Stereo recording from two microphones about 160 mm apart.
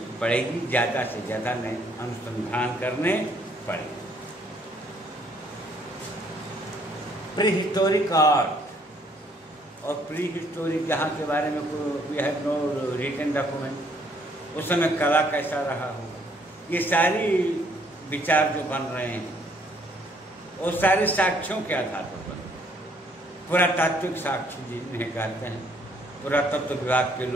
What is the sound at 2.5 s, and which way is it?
A man's voice, 10° left (ahead or behind).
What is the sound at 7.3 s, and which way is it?
Speech, 25° left (ahead or behind).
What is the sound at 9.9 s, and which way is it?
A man's voice, 15° left (ahead or behind).